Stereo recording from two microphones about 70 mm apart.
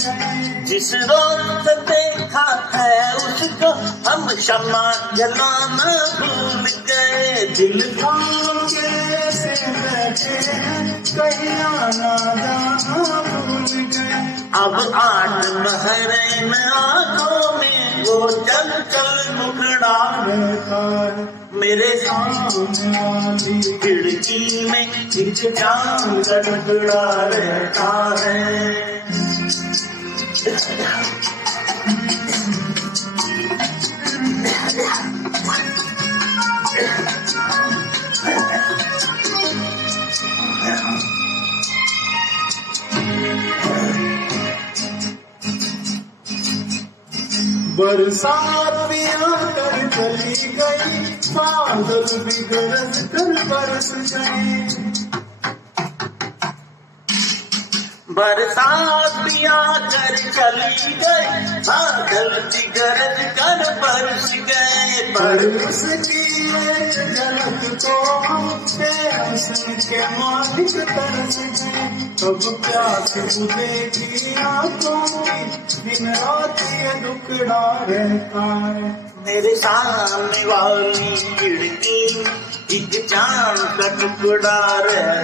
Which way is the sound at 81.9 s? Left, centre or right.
Right.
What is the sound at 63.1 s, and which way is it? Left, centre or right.
Music, left.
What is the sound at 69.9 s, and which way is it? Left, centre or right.
Music, left.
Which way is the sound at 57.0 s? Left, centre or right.
Right.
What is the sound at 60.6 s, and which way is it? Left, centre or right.
Music, right.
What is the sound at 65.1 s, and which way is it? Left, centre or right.
Music, right.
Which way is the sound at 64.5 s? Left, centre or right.
Right.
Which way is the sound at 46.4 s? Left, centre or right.
Right.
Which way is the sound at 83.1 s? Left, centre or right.
Left.